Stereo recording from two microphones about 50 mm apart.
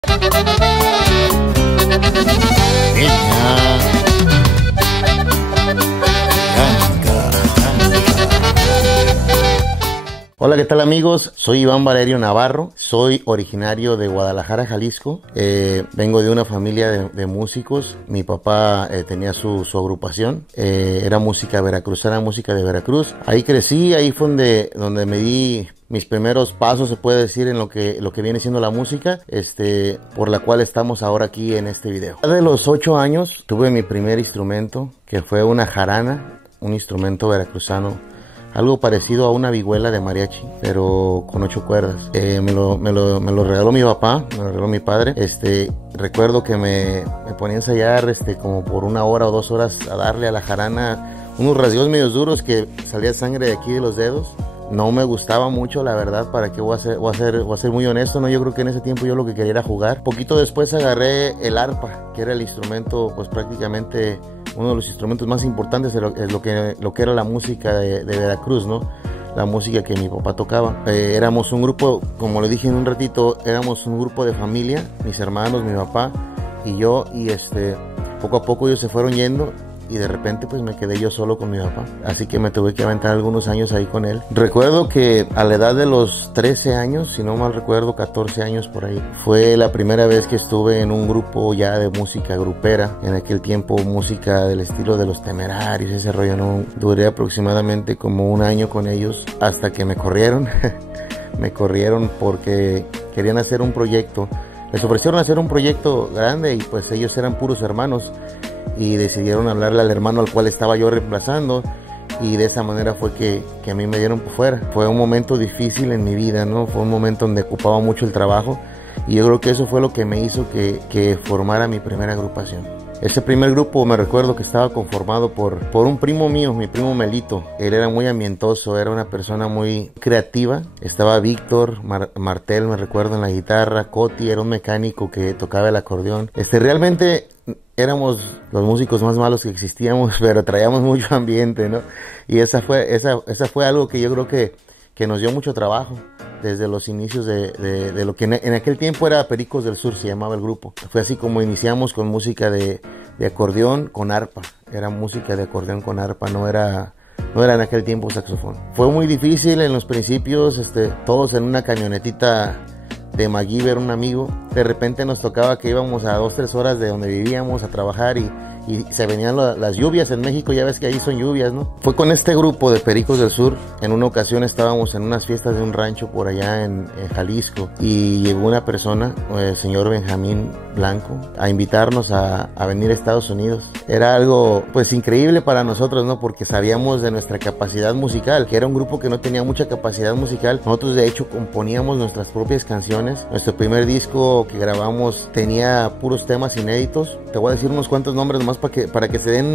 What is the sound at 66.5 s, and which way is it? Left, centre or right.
Speech, left.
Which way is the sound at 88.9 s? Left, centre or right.
Left.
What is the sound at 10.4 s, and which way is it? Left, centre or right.
Speech, left.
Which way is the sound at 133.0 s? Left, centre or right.
Left.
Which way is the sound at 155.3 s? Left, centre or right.
Left.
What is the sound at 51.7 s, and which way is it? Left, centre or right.
Speech, left.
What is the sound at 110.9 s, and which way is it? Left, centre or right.
Speech, left.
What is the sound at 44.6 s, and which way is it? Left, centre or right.
Speech, left.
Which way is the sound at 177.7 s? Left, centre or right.
Left.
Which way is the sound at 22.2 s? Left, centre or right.
Left.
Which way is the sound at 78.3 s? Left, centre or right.
Left.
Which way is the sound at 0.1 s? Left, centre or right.
Centre.